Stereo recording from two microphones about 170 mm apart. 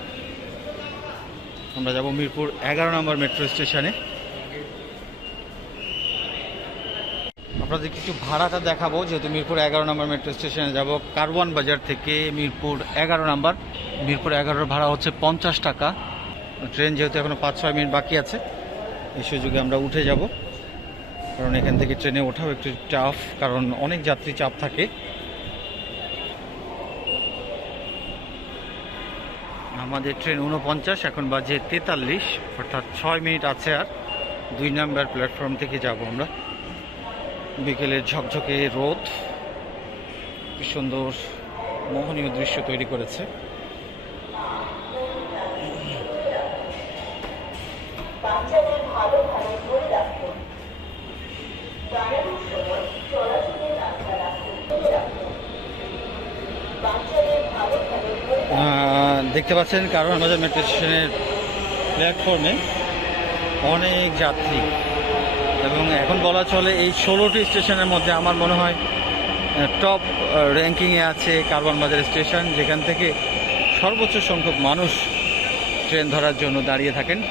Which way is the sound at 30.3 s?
15° right (ahead or behind).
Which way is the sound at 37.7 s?
20° right (ahead or behind).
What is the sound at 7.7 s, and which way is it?
Speech, 10° right (ahead or behind).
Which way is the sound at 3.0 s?
20° right (ahead or behind).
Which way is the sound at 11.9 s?
15° right (ahead or behind).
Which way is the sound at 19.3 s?
45° right (ahead or behind).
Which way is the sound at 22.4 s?
20° right (ahead or behind).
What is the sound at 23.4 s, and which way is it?
A man's voice, 30° right (ahead or behind).